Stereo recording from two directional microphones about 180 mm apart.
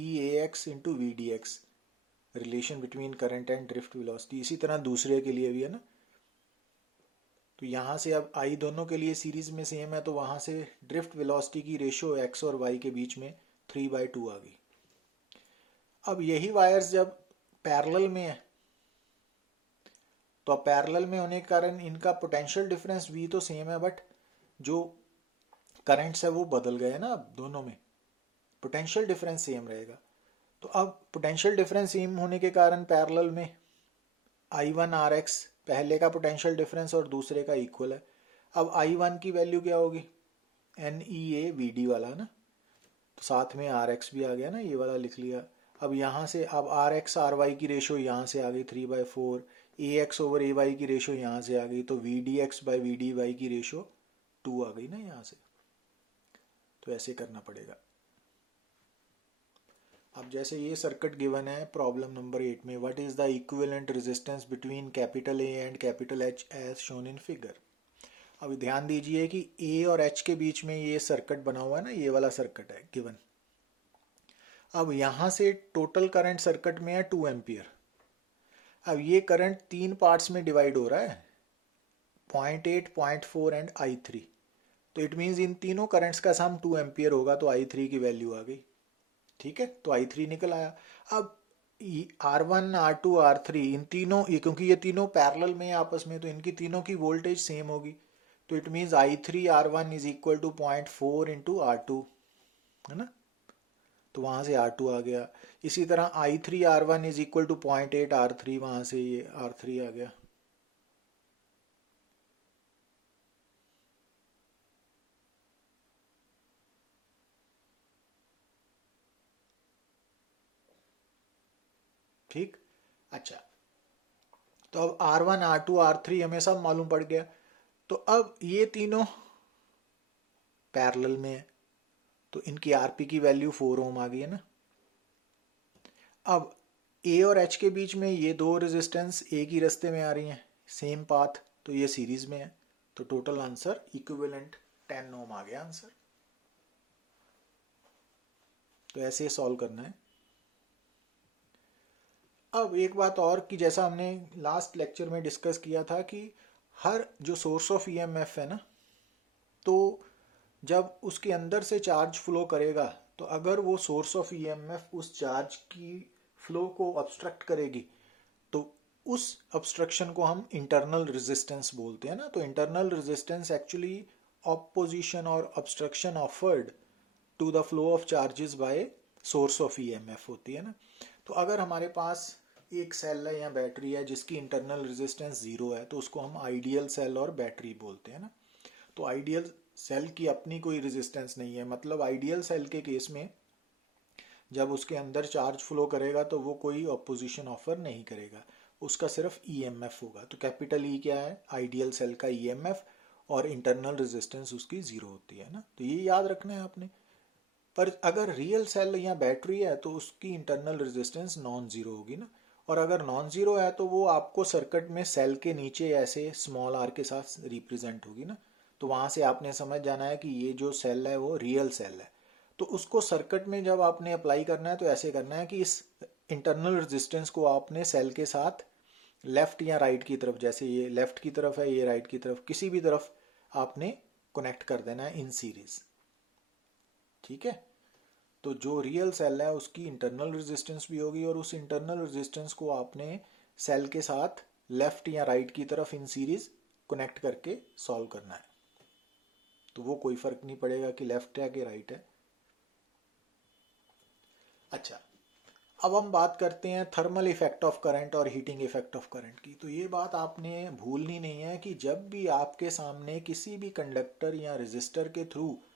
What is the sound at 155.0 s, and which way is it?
Speech, 40° right (ahead or behind).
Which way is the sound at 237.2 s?
30° right (ahead or behind).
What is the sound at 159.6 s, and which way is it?
Speech, 45° right (ahead or behind).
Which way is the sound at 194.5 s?
35° right (ahead or behind).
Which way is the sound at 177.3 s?
40° right (ahead or behind).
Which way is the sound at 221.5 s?
35° right (ahead or behind).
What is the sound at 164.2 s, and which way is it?
Speech, 15° right (ahead or behind).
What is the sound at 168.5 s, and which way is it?
Speech, 45° right (ahead or behind).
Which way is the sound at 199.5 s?
30° right (ahead or behind).